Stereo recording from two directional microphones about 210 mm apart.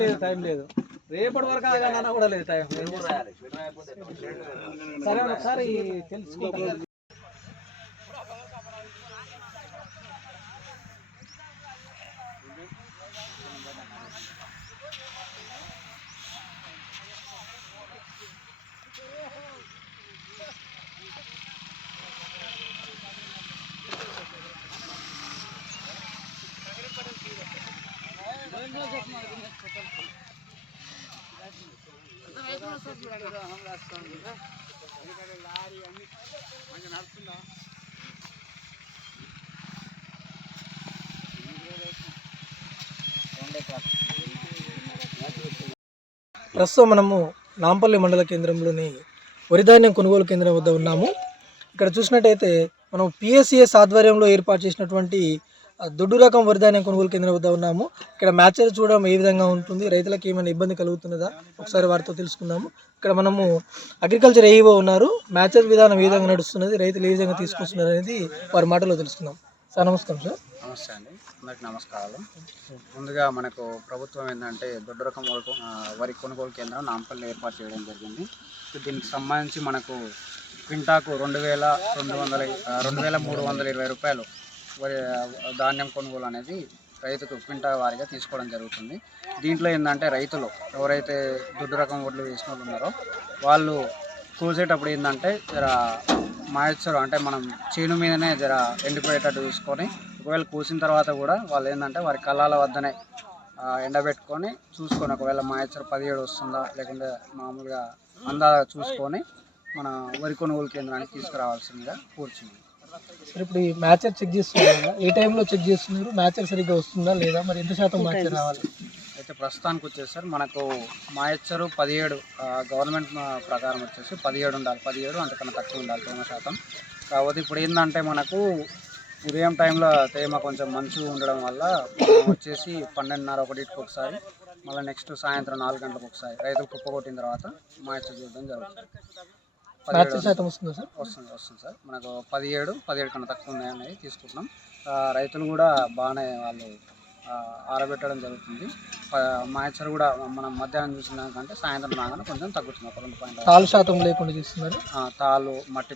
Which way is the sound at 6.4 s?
25° left (ahead or behind).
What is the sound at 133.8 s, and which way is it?
Speech, 5° right (ahead or behind).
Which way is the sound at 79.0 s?
5° right (ahead or behind).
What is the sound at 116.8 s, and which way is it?
Speech, 20° right (ahead or behind).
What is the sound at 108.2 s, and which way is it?
Speech, 5° right (ahead or behind).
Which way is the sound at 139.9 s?
10° right (ahead or behind).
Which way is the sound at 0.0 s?
40° left (ahead or behind).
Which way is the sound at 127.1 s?
5° right (ahead or behind).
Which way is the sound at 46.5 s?
20° right (ahead or behind).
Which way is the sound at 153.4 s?
15° right (ahead or behind).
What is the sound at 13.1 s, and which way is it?
Snake, 35° right (ahead or behind).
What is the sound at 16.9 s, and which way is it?
Vehicle, 30° right (ahead or behind).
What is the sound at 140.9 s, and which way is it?
Speech, 5° right (ahead or behind).